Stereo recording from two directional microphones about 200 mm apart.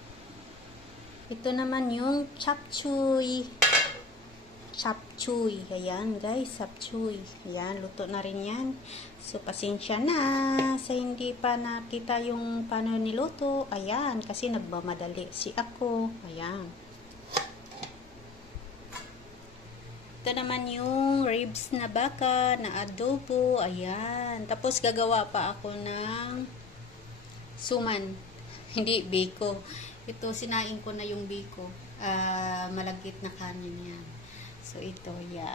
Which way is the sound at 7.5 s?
25° left (ahead or behind).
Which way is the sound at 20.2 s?
30° left (ahead or behind).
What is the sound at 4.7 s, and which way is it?
Speech, 20° left (ahead or behind).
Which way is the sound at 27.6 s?
25° left (ahead or behind).